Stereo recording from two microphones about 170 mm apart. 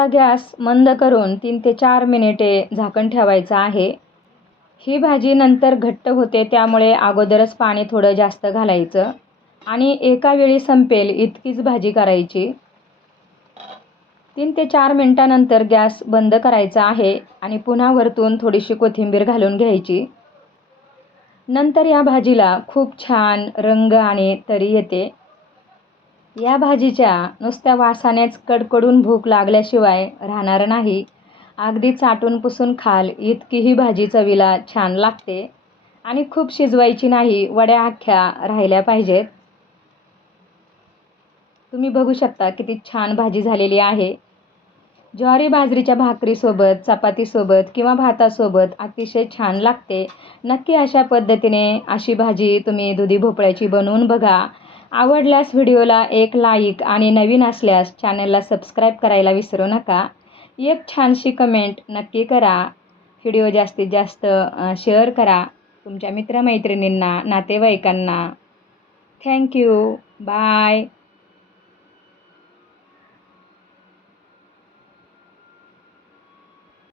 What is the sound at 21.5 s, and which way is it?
A woman's voice, 30° left (ahead or behind).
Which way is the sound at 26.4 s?
30° left (ahead or behind).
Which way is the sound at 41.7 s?
30° left (ahead or behind).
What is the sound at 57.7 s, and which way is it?
A woman's voice, 35° left (ahead or behind).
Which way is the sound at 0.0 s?
30° left (ahead or behind).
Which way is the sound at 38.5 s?
30° left (ahead or behind).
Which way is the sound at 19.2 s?
30° left (ahead or behind).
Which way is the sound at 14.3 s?
30° left (ahead or behind).